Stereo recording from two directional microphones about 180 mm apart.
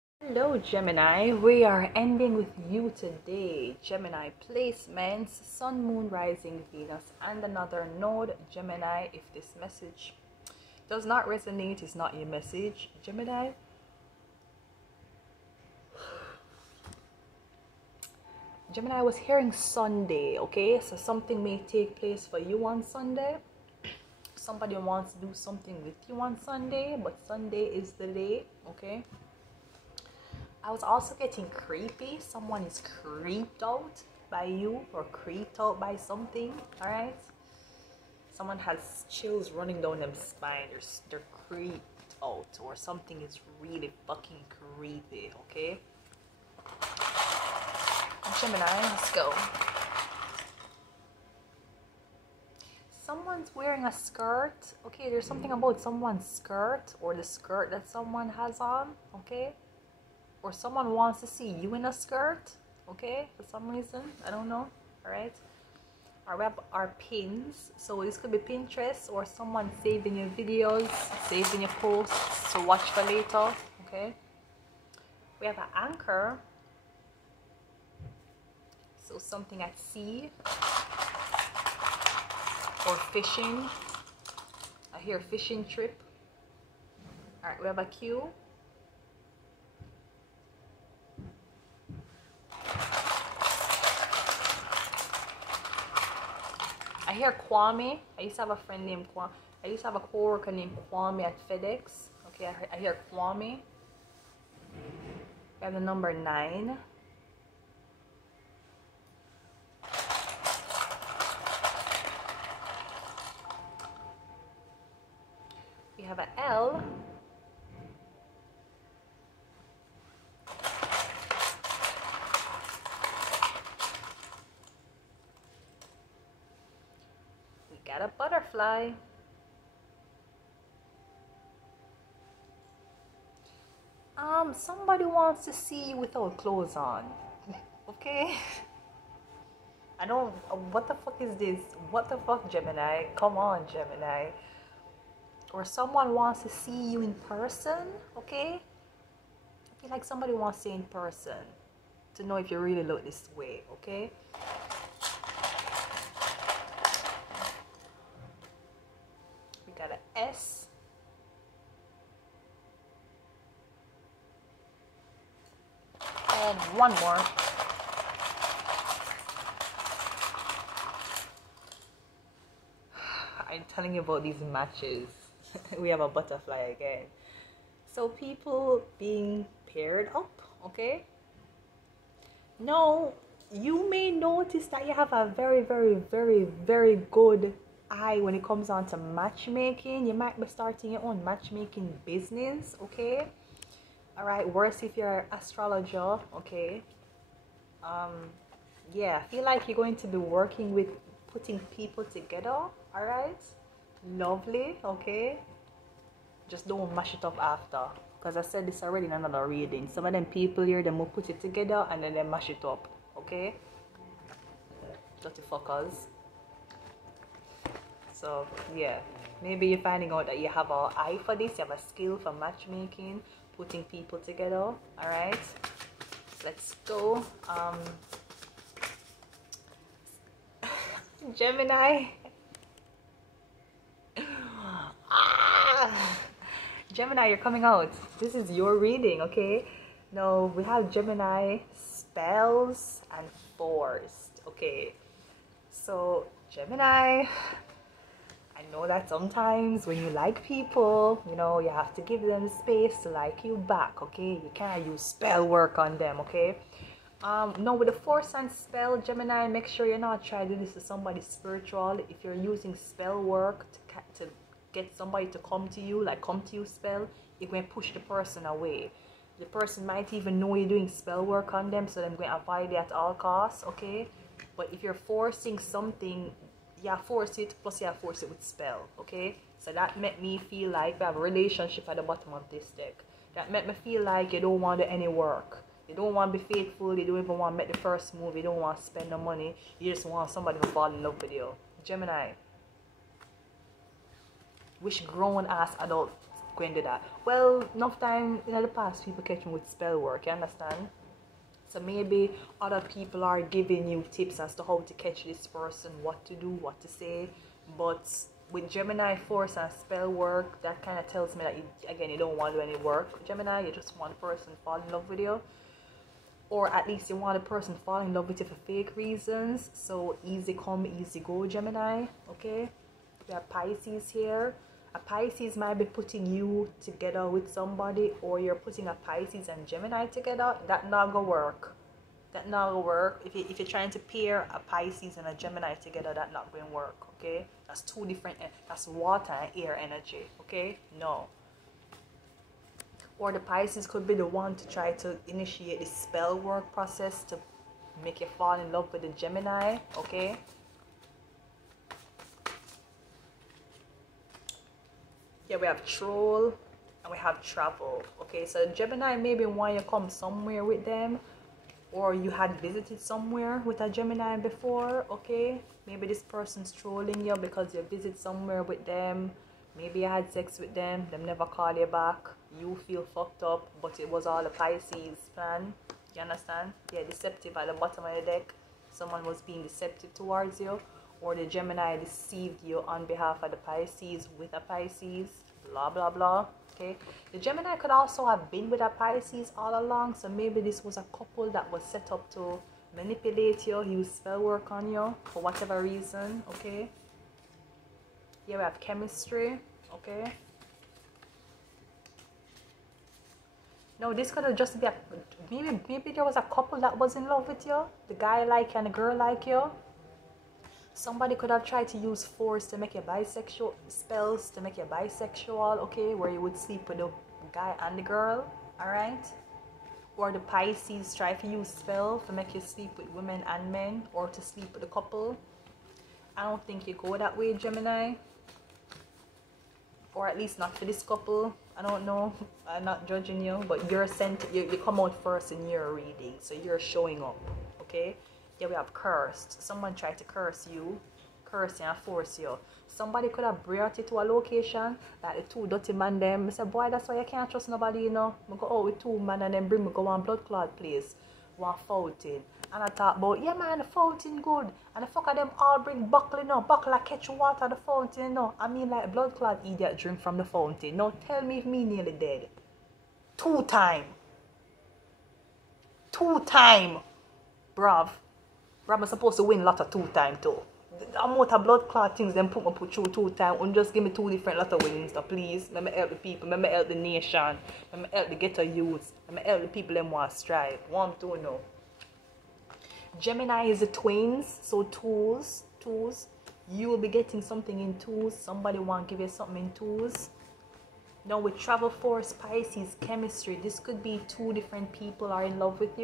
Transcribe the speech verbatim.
Hello Gemini, we are ending with you today. Gemini placements, Sun, Moon, Rising, Venus, and another node. Gemini, if this message does not resonate, it's not your message. Gemini, Gemini, I was hearing Sunday, okay? So something may take place for you on Sunday. Somebody wants to do something with you on Sunday, but Sunday is the day, okay? I was also getting creepy. Someone is creeped out by you or creeped out by something, all right? Someone has chills running down their spine. They're, they're creeped out, or something is really fucking creepy, okay? Gemini, let's go. Someone's wearing a skirt, okay? There's something about someone's skirt or the skirt that someone has on, okay? Or someone wants to see you in a skirt, okay, for some reason, I don't know, all right? Or we have our pins, so this could be Pinterest or someone saving your videos, saving your posts, so watch for later, okay? We have an anchor, so something at sea, or fishing. I hear fishing trip. All right, we have a Q. I hear Kwame. I used to have a friend named Kwame. I used to have a co-worker named Kwame at FedEx. Okay, I hear, I hear Kwame. We have the number nine. We have an L. Got a butterfly. Um, somebody wants to see you without clothes on. Okay? I don't, what the fuck is this? What the fuck, Gemini? Come on, Gemini. Or someone wants to see you in person, okay? I feel like somebody wants to see in person to know if you really look this way, okay? Got an S. And one more. I'm telling you about these matches. We have a butterfly again. So people being paired up, okay? Now, you may notice that you have a very, very, very, very good eye when it comes on to matchmaking. You might be starting your own matchmaking business, okay? All right, worse if you're an astrologer, okay? Um, yeah, I feel like you're going to be working with putting people together, all right? Lovely, okay? Just don't mash it up after, because I said this already in another reading. Some of them people here, they will put it together and then they mash it up, okay? Dirty fuckers. So yeah, maybe you're finding out that you have an eye for this, you have a skill for matchmaking, putting people together. All right, let's go. Um, Gemini. ah! Gemini, you're coming out. This is your reading, okay? Now we have Gemini spells and forced. Okay, so Gemini. I know that sometimes when you like people, you know, you have to give them the space to like you back, okay? You can't use spell work on them, okay? Um, now with the force and spell, Gemini, make sure you're not trying to do this to somebody spiritual. If you're using spell work to, to get somebody to come to you, like come to you spell, you're going to push the person away. The person might even know you're doing spell work on them, so they're going to avoid it at all costs, okay? But if you're forcing something, you force it, plus you force it with spell, okay? So that made me feel like we have a relationship at the bottom of this deck. That made me feel like you don't want to do any work. You don't want to be faithful, you don't even want to make the first move, you don't want to spend the money, you just want somebody to fall in love with you. Gemini. Which grown-ass adult going to do that? Well, enough time in the past people catch me with spell work, you understand? So maybe other people are giving you tips as to how to catch this person, what to do, what to say. But with Gemini force and spell work, that kind of tells me that, you, again, you don't want to do any work. Gemini, you just want a person to fall in love with you. Or at least you want a person to fall in love with you for fake reasons. So easy come, easy go, Gemini. Okay? We have Pisces here. A Pisces might be putting you together with somebody, or you're putting a Pisces and Gemini together. That not gonna work. That not gonna work. If, you, if you're trying to pair a Pisces and a Gemini together, that not going to work, okay? That's two different, that's water and air energy, okay? No. Or the Pisces could be the one to try to initiate the spell work process to make you fall in love with the Gemini, okay? Yeah, we have troll and we have travel. Okay, so Gemini maybe want you to come somewhere with them, or you had visited somewhere with a Gemini before. Okay, maybe this person's trolling you because you visit somewhere with them. Maybe you had sex with them, them never call you back. You feel fucked up, but it was all a Pisces plan. You understand? Yeah, deceptive at the bottom of the deck. Someone was being deceptive towards you. Or the Gemini deceived you on behalf of the Pisces with a Pisces, blah blah blah. Okay, the Gemini could also have been with a Pisces all along, so maybe this was a couple that was set up to manipulate you, use spell work on you for whatever reason. Okay, here we have chemistry. Okay, no, this could have just be a maybe maybe there was a couple that was in love with you, the guy like you and the girl like you. Somebody could have tried to use force to make you bisexual, spells to make you bisexual, okay, where you would sleep with the guy and the girl, alright? Or the Pisces try to use spell to make you sleep with women and men, or to sleep with a couple. I don't think you go that way, Gemini. Or at least not for this couple. I don't know. I'm not judging you, but you're sent. You, you come out first in your reading, so you're showing up, okay? Yeah, we have cursed. Someone tried to curse you, curse you and force you. Somebody could have brought you to a location, like the two dirty man them. I said, boy, that's why you can't trust nobody, you know. I go out with two men and then bring me go on blood clot place, one fountain. And I thought about, yeah man, the fountain good. And the fuck of them all bring buckle, you know, buckle like catch water at the fountain, you know. I mean like blood clot idiot drink from the fountain. Now tell me if me nearly dead. Two time. Two time. Bruv. I'm supposed to win lot of two time too. The amount of blood clot things them put me put through two time, and just give me two different lot of winnings, so please. Let me help the people, let me help the nation, let me help the ghetto youths, let me help the people them want to strive. One, two, no. Gemini is the twins, so twos, twos. You will be getting something in twos. Somebody want to give you something in twos. Now with travel force, Pisces, chemistry, this could be two different people are in love with you.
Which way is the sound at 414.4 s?
20° right (ahead or behind).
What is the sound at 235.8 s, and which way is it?
Dog, 30° right (ahead or behind).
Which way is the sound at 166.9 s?
25° left (ahead or behind).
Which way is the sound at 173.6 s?
25° right (ahead or behind).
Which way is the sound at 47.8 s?
25° left (ahead or behind).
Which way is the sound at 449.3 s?
20° right (ahead or behind).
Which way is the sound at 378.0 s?
15° right (ahead or behind).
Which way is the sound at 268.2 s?
25° right (ahead or behind).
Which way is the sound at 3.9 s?
20° right (ahead or behind).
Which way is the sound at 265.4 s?
10° right (ahead or behind).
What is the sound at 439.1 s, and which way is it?
A woman's voice, 5° right (ahead or behind).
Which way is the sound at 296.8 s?
20° right (ahead or behind).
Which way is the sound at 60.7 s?
10° right (ahead or behind).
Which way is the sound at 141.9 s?
5° right (ahead or behind).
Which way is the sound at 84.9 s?
25° right (ahead or behind).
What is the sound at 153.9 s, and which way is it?
Drawer open or close, 25° left (ahead or behind).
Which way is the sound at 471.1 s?
5° right (ahead or behind).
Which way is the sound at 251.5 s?
25° right (ahead or behind).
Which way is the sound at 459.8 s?
20° right (ahead or behind).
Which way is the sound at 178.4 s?
10° right (ahead or behind).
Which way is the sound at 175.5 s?
30° right (ahead or behind).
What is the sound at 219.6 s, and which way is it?
Speech, 25° right (ahead or behind).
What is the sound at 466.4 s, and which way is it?
A woman's voice, 20° right (ahead or behind).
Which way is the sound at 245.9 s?
5° right (ahead or behind).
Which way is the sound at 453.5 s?
20° right (ahead or behind).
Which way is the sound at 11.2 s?
25° right (ahead or behind).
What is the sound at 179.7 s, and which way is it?
A woman's voice, 30° right (ahead or behind).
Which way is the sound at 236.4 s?
30° right (ahead or behind).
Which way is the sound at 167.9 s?
25° left (ahead or behind).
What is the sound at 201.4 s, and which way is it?
A woman's voice, 30° right (ahead or behind).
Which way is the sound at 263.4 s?
15° right (ahead or behind).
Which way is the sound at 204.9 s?
25° right (ahead or behind).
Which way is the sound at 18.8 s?
25° right (ahead or behind).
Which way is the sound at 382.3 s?
5° right (ahead or behind).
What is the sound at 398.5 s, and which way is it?
A woman's voice, 20° right (ahead or behind).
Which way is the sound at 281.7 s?
10° right (ahead or behind).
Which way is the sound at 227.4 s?
20° right (ahead or behind).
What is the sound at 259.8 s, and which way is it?
A woman's voice, 20° right (ahead or behind).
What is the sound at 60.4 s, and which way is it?
A woman's voice, 25° right (ahead or behind).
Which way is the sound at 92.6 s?
25° left (ahead or behind).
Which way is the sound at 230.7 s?
30° right (ahead or behind).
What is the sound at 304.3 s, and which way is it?
Speech, 25° right (ahead or behind).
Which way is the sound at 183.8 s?
30° right (ahead or behind).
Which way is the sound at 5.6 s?
25° right (ahead or behind).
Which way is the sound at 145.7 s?
10° right (ahead or behind).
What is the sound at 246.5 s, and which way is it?
Speech, 25° right (ahead or behind).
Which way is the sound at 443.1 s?
20° right (ahead or behind).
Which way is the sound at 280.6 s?
20° right (ahead or behind).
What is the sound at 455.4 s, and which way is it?
Speech, 5° right (ahead or behind).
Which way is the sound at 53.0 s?
25° right (ahead or behind).